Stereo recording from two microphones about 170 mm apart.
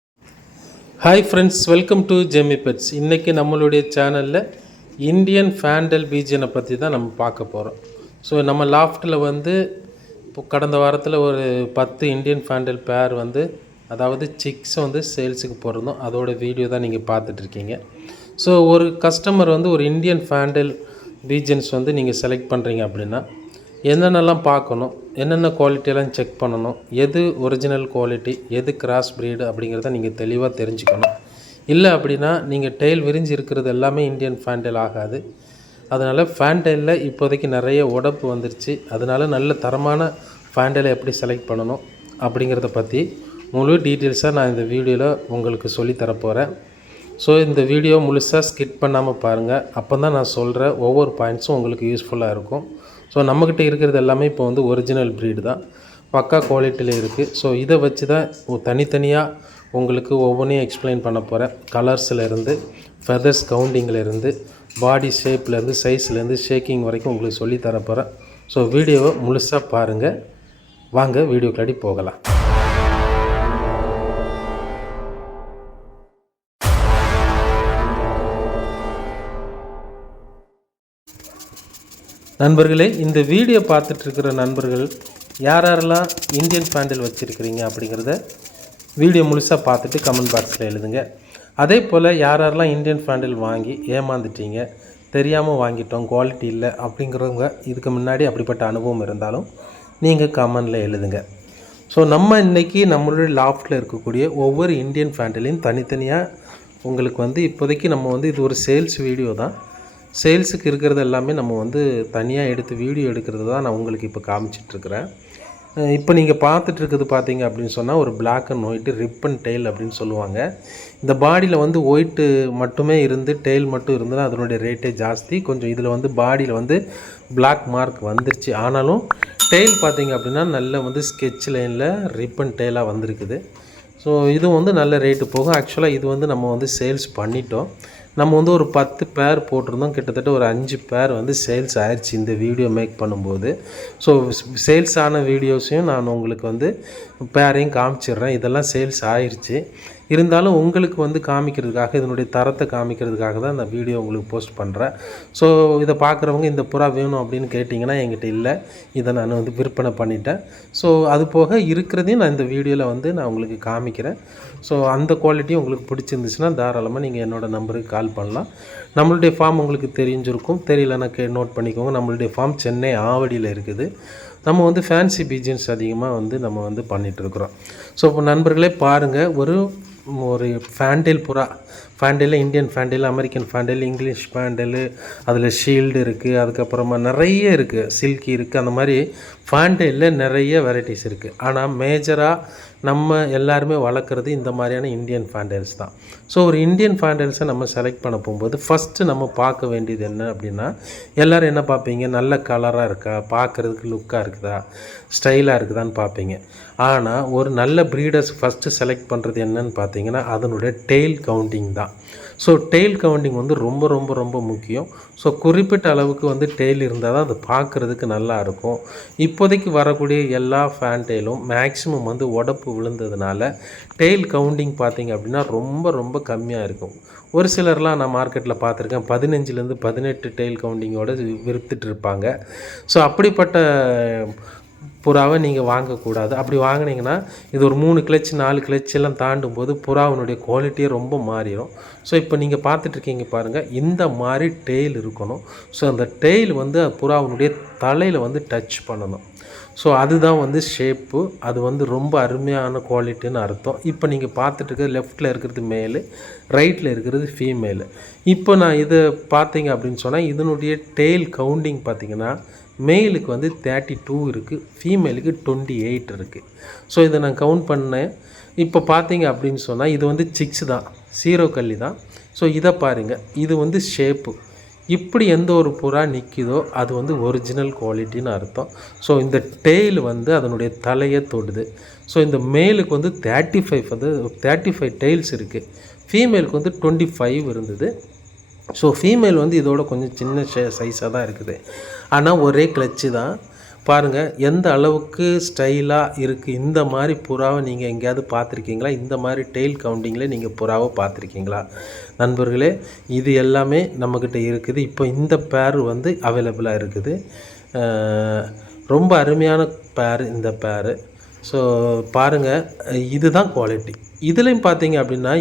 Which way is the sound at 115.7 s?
20° left (ahead or behind).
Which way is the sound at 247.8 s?
5° left (ahead or behind).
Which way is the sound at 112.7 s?
Centre (ahead or behind).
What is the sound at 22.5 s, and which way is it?
A man's voice, 5° left (ahead or behind).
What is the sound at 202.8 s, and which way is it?
Speech, 10° left (ahead or behind).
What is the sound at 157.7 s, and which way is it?
A man's voice, 5° left (ahead or behind).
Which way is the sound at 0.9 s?
5° left (ahead or behind).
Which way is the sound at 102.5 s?
25° left (ahead or behind).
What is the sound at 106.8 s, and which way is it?
A man's voice, 5° left (ahead or behind).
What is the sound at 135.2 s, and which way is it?
Speech, 5° left (ahead or behind).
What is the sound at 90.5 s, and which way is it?
A man's voice, 10° left (ahead or behind).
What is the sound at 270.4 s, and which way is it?
Speech, 5° left (ahead or behind).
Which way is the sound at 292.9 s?
Centre (ahead or behind).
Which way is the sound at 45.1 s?
5° left (ahead or behind).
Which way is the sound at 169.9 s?
10° left (ahead or behind).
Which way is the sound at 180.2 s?
5° left (ahead or behind).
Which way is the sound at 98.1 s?
10° left (ahead or behind).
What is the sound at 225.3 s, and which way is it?
Speech, 5° left (ahead or behind).